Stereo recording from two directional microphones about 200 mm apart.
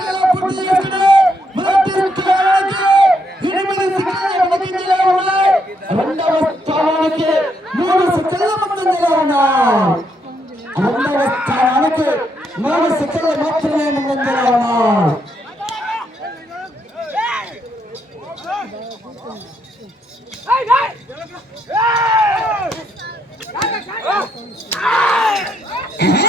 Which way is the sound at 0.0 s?
20° right (ahead or behind).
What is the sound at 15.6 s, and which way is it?
Run, centre (ahead or behind).